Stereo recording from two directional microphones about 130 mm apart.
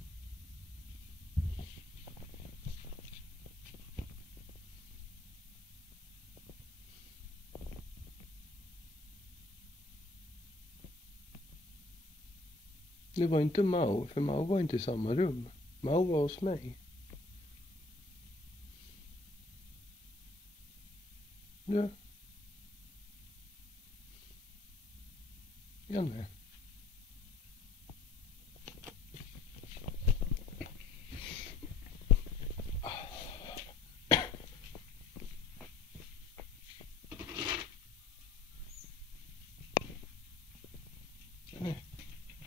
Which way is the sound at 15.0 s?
45° left (ahead or behind).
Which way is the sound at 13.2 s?
50° left (ahead or behind).